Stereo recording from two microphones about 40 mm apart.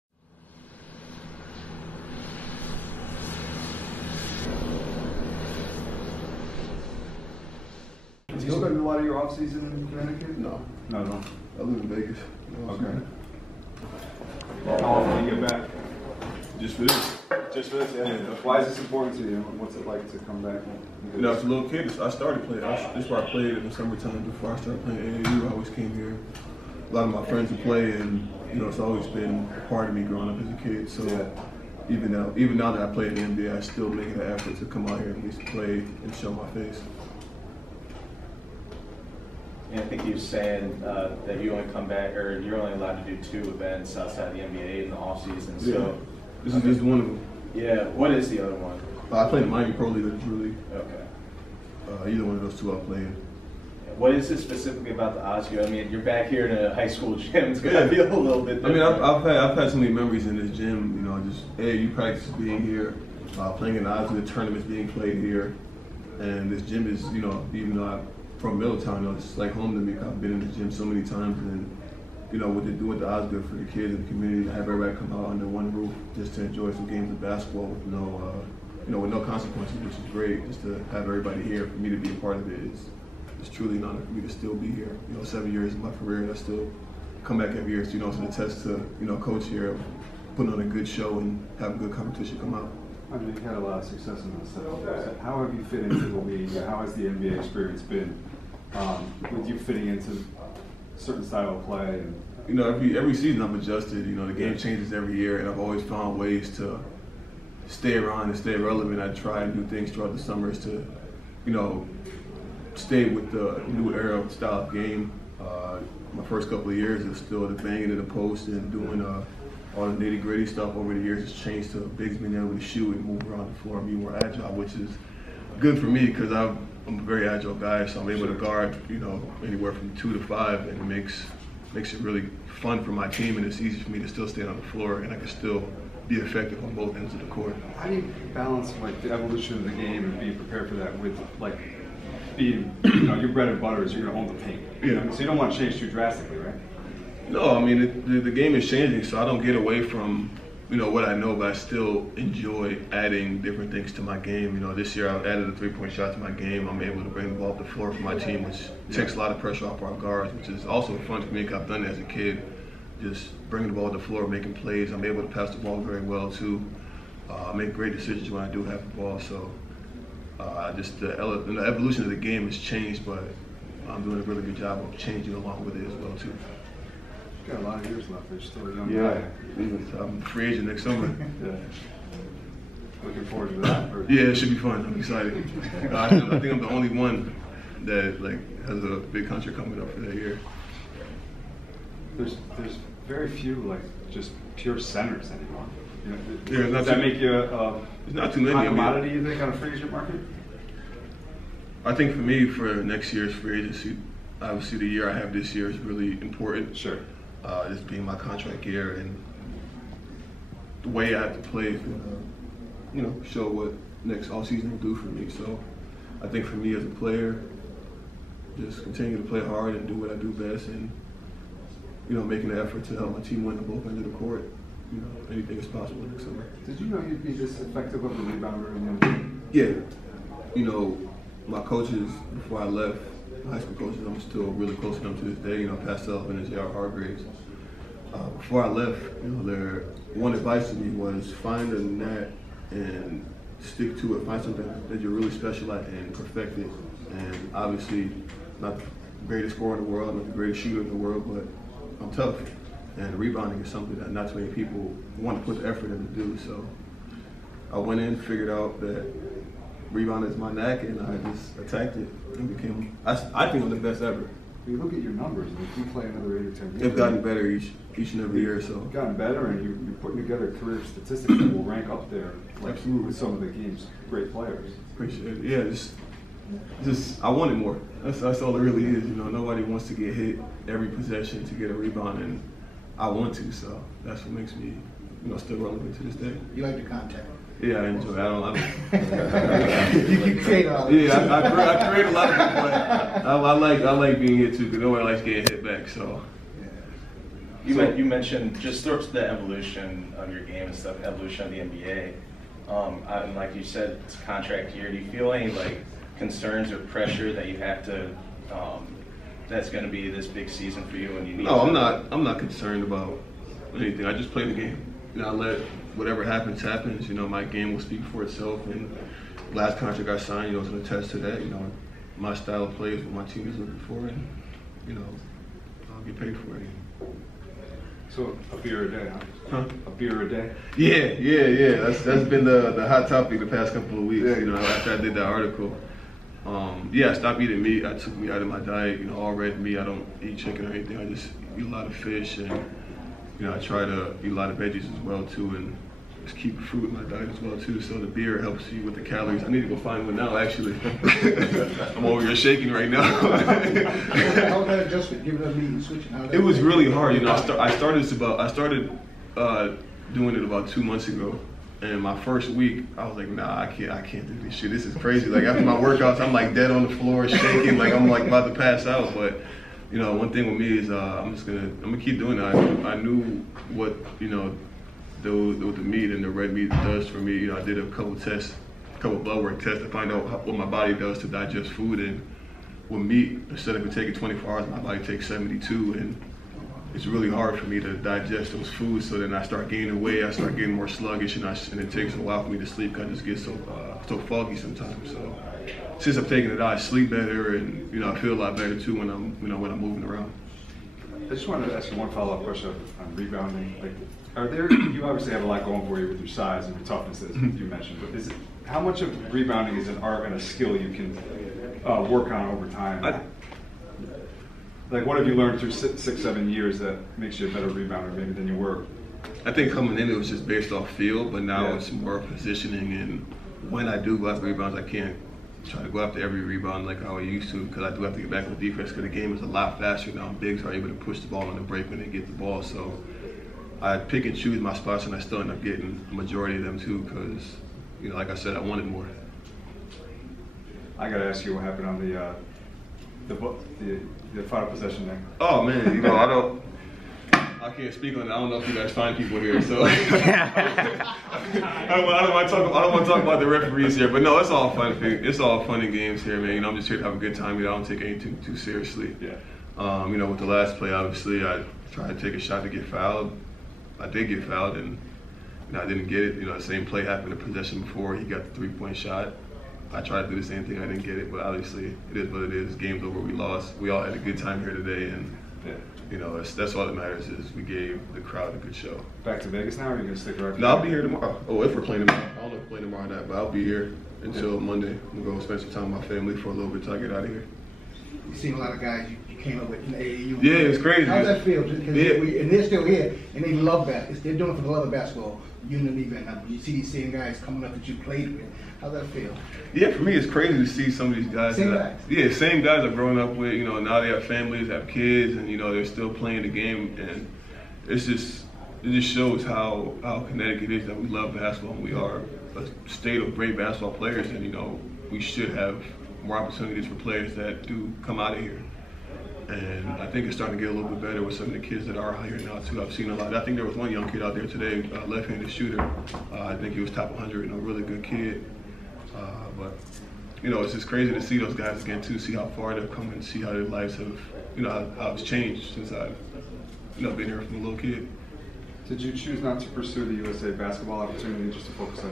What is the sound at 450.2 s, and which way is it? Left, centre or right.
Speech, centre.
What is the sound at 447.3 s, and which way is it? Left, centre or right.
Chopping, centre.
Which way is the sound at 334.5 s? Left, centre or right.
Centre.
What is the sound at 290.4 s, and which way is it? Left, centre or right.
A man's voice, centre.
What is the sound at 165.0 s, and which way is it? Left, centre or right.
A man's voice, centre.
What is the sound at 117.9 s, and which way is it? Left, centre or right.
A man's voice, centre.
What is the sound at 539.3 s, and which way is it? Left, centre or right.
A man's voice, centre.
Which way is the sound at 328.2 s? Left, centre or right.
Centre.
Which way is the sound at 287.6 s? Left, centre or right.
Centre.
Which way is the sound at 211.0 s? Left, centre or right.
Centre.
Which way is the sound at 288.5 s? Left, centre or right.
Centre.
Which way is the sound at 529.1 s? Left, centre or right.
Centre.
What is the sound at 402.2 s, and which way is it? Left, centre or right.
A man's voice, centre.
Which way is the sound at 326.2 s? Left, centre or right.
Centre.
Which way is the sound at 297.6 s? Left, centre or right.
Centre.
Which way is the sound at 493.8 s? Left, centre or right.
Centre.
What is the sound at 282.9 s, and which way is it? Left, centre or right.
A man's voice, centre.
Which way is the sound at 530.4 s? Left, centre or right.
Centre.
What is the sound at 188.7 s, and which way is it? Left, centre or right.
A man's voice, centre.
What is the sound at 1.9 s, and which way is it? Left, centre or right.
Vehicle, left.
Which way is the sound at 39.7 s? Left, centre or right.
Centre.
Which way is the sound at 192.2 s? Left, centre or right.
Centre.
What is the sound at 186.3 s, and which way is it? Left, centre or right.
A man's voice, centre.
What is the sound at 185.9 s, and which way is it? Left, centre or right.
A man's voice, centre.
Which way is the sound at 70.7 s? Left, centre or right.
Centre.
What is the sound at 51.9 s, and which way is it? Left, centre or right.
A man's voice, centre.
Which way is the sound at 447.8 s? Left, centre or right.
Centre.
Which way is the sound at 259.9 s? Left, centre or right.
Centre.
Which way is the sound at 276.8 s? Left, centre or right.
Centre.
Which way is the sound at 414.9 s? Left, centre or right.
Centre.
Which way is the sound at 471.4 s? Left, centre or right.
Centre.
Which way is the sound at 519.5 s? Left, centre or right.
Centre.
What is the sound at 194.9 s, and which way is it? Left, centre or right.
A man's voice, centre.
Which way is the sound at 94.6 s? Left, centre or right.
Centre.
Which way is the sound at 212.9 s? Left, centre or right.
Centre.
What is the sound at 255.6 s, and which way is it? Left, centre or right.
A man's voice, centre.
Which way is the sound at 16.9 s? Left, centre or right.
Centre.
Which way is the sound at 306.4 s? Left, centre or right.
Centre.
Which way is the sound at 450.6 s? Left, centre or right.
Centre.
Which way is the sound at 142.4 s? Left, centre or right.
Centre.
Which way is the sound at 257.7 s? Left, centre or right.
Centre.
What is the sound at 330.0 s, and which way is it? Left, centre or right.
A man's voice, centre.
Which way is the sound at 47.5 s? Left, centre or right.
Centre.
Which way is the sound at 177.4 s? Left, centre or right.
Centre.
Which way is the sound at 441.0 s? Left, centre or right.
Centre.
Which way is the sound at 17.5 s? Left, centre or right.
Centre.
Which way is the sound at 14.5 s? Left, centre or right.
Centre.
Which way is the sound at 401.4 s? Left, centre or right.
Centre.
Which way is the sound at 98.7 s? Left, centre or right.
Centre.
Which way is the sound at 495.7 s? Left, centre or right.
Centre.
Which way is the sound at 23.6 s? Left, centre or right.
Centre.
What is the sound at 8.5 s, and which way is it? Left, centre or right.
A man's voice, centre.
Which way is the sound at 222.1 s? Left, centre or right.
Centre.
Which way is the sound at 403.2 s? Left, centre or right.
Centre.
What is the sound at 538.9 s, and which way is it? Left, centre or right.
Speech, centre.